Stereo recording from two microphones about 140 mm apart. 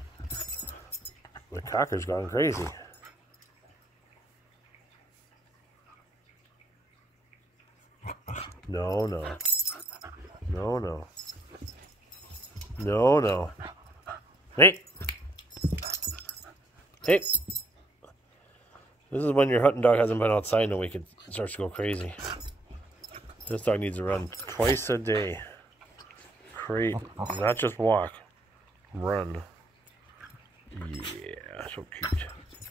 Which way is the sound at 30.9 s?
5° left (ahead or behind).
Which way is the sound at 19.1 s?
10° left (ahead or behind).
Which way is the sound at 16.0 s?
25° right (ahead or behind).